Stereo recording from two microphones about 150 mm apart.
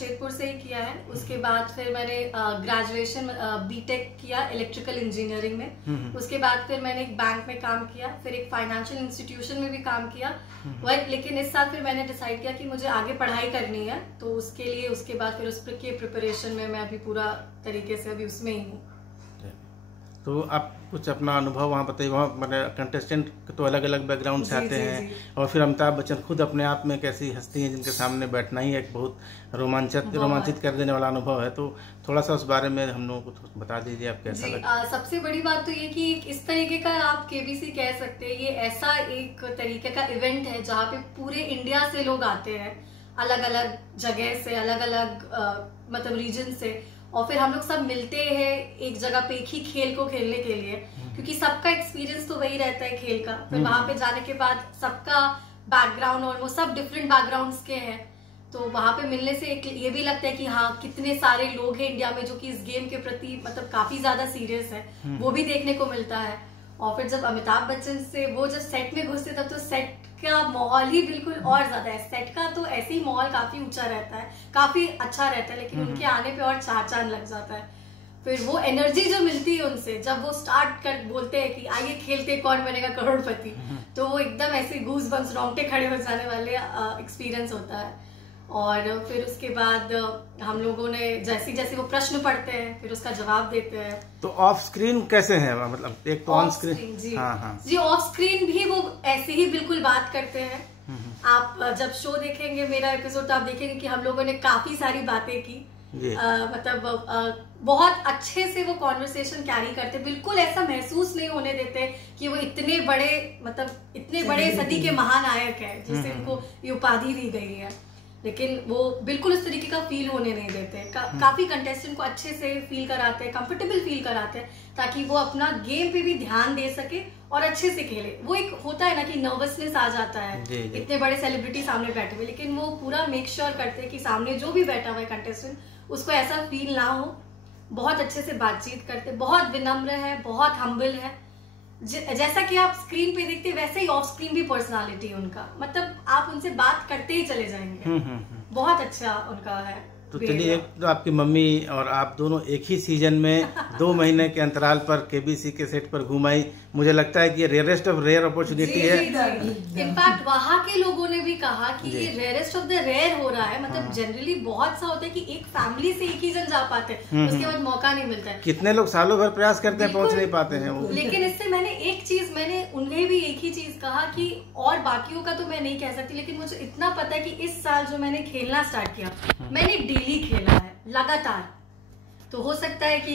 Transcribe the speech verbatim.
शेरपुर से ही किया है। उसके बाद फिर मैंने ग्रेजुएशन बीटेक किया इलेक्ट्रिकल इंजीनियरिंग में। उसके बाद फिर मैंने एक बैंक में काम किया, फिर एक फाइनेंशियल इंस्टीट्यूशन में भी काम किया वही। लेकिन इस साल फिर मैंने डिसाइड किया कि मुझे आगे पढ़ाई करनी है, तो उसके लिए उसके बाद फिर उसके प्रिपरेशन में मैं अभी पूरा तरीके से अभी उसमें ही हूँ। तो आप कुछ अपना अनुभव वहाँ बताइए। वहाँ मतलब कंटेस्टेंट तो अलग अलग बैकग्राउंड से आते हैं, और फिर अमिताभ बच्चन खुद अपने आप में कैसी हस्ती हैं जिनके सामने बैठना ही एक बहुत रोमांचित रोमांचित कर देने वाला अनुभव है। तो थोड़ा सा उस बारे में हम लोगों को बता दीजिए, आप कैसा लगा। सबसे बड़ी बात तो ये कि इस तरीके का आप केबीसी कह सकते हैं, ये ऐसा एक तरीके का इवेंट है जहाँ पे पूरे इंडिया से लोग आते हैं, अलग अलग जगह से, अलग अलग मतलब रीजन से, और फिर हम लोग सब मिलते हैं एक जगह पे एक ही खेल को खेलने के लिए, क्योंकि सबका एक्सपीरियंस तो वही रहता है खेल का। फिर वहां पे जाने के बाद सबका बैकग्राउंड और वो सब डिफरेंट बैकग्राउंड्स के हैं, तो वहां पे मिलने से एक ये भी लगता है कि हाँ कितने सारे लोग हैं इंडिया में जो कि इस गेम के प्रति मतलब काफी ज्यादा सीरियस है, वो भी देखने को मिलता है। और फिर जब अमिताभ बच्चन से वो जब सेट में घुसते तब तो सेट का माहौल ही बिल्कुल और ज्यादा है। सेट का तो ऐसे ही माहौल काफी ऊंचा रहता है, काफी अच्छा रहता है, लेकिन उनके आने पे और चार चांद लग जाता है। फिर वो एनर्जी जो मिलती है उनसे जब वो स्टार्ट कर बोलते हैं कि आइए खेलते कौन बनेगा करोड़पति, तो वो एकदम ऐसे गूज बम्स रोंगटे खड़े हो जाने वाले एक्सपीरियंस होता है। और फिर उसके बाद हम लोगों ने जैसे जैसे वो प्रश्न पढ़ते हैं फिर उसका जवाब देते हैं। तो ऑफ स्क्रीन कैसे है, मतलब एक तो ऑन स्क्रीन जी हाँ हाँ जी ऑफ स्क्रीन भी वो ऐसे ही बिल्कुल बात करते हैं। आप जब शो देखेंगे मेरा एपिसोड तो आप देखेंगे कि हम लोगों ने काफी सारी बातें की, आ, मतलब आ, बहुत अच्छे से वो कॉन्वर्सेशन कैरी करते, बिल्कुल ऐसा महसूस नहीं होने देते कि वो इतने बड़े मतलब इतने बड़े सदी के महानायक है जिससे उनको ये उपाधि दी गई है, लेकिन वो बिल्कुल उस तरीके का फील होने नहीं देते। का, काफी कंटेस्टेंट को अच्छे से फील कराते हैं, कंफर्टेबल फील कराते हैं, ताकि वो अपना गेम पे भी ध्यान दे सके और अच्छे से खेले। वो एक होता है ना कि नर्वसनेस आ जाता है जी, जी। इतने बड़े सेलिब्रिटी सामने बैठे हुए, लेकिन वो पूरा मेक श्योर करते हैं कि सामने जो भी बैठा हुआ है कंटेस्टेंट उसको ऐसा फील ना हो। बहुत अच्छे से बातचीत करते, बहुत विनम्र है, बहुत हम्बल है। जैसा कि आप स्क्रीन पे देखते वैसे ही ऑफ स्क्रीन भी पर्सनालिटी उनका, मतलब आप उनसे बात करते ही चले जाएंगे। बहुत अच्छा उनका है। तो चलिए, एक तो आपकी मम्मी और आप दोनों एक ही सीजन में दो महीने के अंतराल पर केबीसी के सेट पर घुमाई, मुझे लगता है कि ये रेयरेस्ट ऑफ रेयर अपॉर्चुनिटी है। इनफैक्ट वहाँ के लोगों ने भी कहा कि ये रेयरेस्ट ऑफ द रेयर हो रहा है, मतलब जनरली बहुत सा होता है कि एक फैमिली से एक ही जन जा पाते हैं, उसके बाद मौका नहीं मिलता है। कितने लोग सालों भर प्रयास करते हैं, पहुँच नहीं पाते हैं वो। लेकिन इससे मैंने एक चीज मैंने उन्हें भी एक ही चीज कहा कि, और बाकियों का तो मैं नहीं कह सकती, लेकिन मुझे इतना पता है कि इस साल जो मैंने खेलना स्टार्ट किया मैंने डेली खेला है लगातार, तो हो सकता है कि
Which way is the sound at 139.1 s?
5° left (ahead or behind).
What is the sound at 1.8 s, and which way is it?
A woman's voice, 5° left (ahead or behind).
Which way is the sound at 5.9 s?
5° left (ahead or behind).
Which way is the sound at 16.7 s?
5° left (ahead or behind).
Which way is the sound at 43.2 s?
5° left (ahead or behind).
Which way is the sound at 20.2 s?
10° left (ahead or behind).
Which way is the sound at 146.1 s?
10° left (ahead or behind).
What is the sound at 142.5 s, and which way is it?
Speech, 10° left (ahead or behind).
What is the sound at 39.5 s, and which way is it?
Speech, 5° left (ahead or behind).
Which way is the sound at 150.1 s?
10° left (ahead or behind).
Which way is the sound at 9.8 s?
5° left (ahead or behind).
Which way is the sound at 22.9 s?
15° left (ahead or behind).